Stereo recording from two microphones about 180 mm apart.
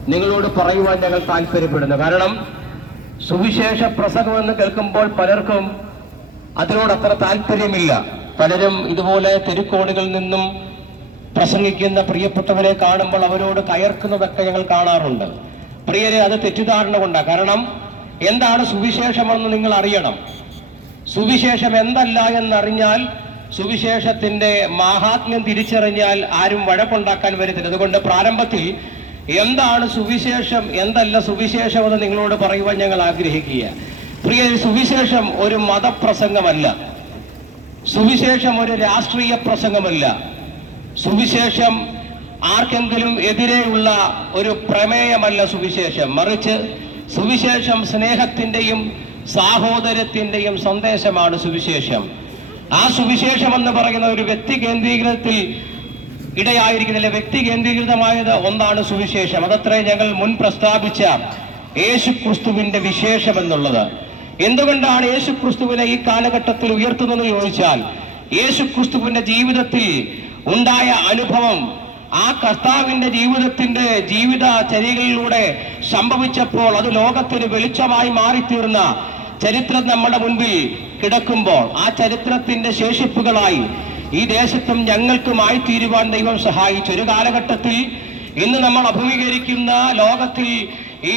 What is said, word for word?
നിങ്ങളോട് പറയുവാൻ ഞങ്ങൾ താല്പര്യപ്പെടുന്നു. കാരണം സുവിശേഷ പ്രസംഗം എന്ന് കേൾക്കുമ്പോൾ പലർക്കും അതിനോട് അത്ര താല്പര്യമില്ല. പലരും ഇതുപോലെ തെരുക്കോണുകളിൽ നിന്നും പ്രസംഗിക്കുന്ന പ്രിയപ്പെട്ടവരെ കാണുമ്പോൾ അവരോട് കയർക്കുന്നതൊക്കെ ഞങ്ങൾ കാണാറുണ്ട്. പ്രിയരെ, അത് തെറ്റിദ്ധാരണ കൊണ്ടാണ്. കാരണം എന്താണ് സുവിശേഷമെന്ന് നിങ്ങൾ അറിയണം. സുവിശേഷം എന്തല്ല എന്നറിഞ്ഞാൽ, സുവിശേഷത്തിന്റെ മാഹാത്മ്യം തിരിച്ചറിഞ്ഞാൽ ആരും വഴക്കുണ്ടാക്കാൻ വരുന്നില്ല. അതുകൊണ്ട് പ്രാരംഭത്തിൽ എന്താണ് സുവിശേഷം, എന്തല്ല സുവിശേഷം എന്ന് നിങ്ങളോട് പറയുവാൻ ഞങ്ങൾ ആഗ്രഹിക്കുക. പ്രിയ, സുവിശേഷം ഒരു മതപ്രസംഗമല്ല. സുവിശേഷം ഒരു രാഷ്ട്രീയ പ്രസംഗമല്ല. സുവിശേഷം ആർക്കെങ്കിലും എതിരെയുള്ള ഒരു പ്രമേയമല്ല. സുവിശേഷം മറിച്ച് സുവിശേഷം സ്നേഹത്തിന്റെയും സാഹോദര്യത്തിന്റെയും സന്ദേശമാണ് സുവിശേഷം. ആ സുവിശേഷം എന്ന് പറയുന്ന ഒരു വ്യക്തി കേന്ദ്രീകൃതത്തിൽ ഇടയായിരിക്കുന്നില്ല, വ്യക്തി കേന്ദ്രീകൃതമായത് ഒന്നാണ് സുവിശേഷം. അതത്രേ ഞങ്ങൾ മുൻ പ്രസ്താവിച്ച യേശു ക്രിസ്തുവിന്റെ വിശേഷം എന്നുള്ളത്. എന്തുകൊണ്ടാണ് യേശു ക്രിസ്തുവിനെ ഈ കാലഘട്ടത്തിൽ ഉയർത്തുന്നതെന്ന് ചോദിച്ചാൽ, യേശു ക്രിസ്തുവിന്റെ ജീവിതത്തിൽ ഉണ്ടായ അനുഭവം, ആ കർത്താവിന്റെ ജീവിതത്തിന്റെ ജീവിത ചര്യകളിലൂടെ സംഭവിച്ചപ്പോൾ അത് ലോകത്തിന് വെളിച്ചമായി മാറിത്തീർന്ന ചരിത്രം നമ്മുടെ മുൻപിൽ കിടക്കുമ്പോൾ, ആ ചരിത്രത്തിന്റെ ശേഷിപ്പുകളായി ഈ ദേശത്തും ഞങ്ങൾക്കുമായി തീരുവാൻ ദൈവം സഹായിച്ചു. ഒരു കാലഘട്ടത്തിൽ ഇന്ന് നമ്മൾ അഭിമുഖീകരിക്കുന്ന ലോകത്തിൽ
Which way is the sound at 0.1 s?
30° left (ahead or behind).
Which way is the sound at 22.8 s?
45° right (ahead or behind).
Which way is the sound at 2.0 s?
Centre (ahead or behind).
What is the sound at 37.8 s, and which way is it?
A man's voice, 40° right (ahead or behind).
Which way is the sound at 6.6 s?
15° right (ahead or behind).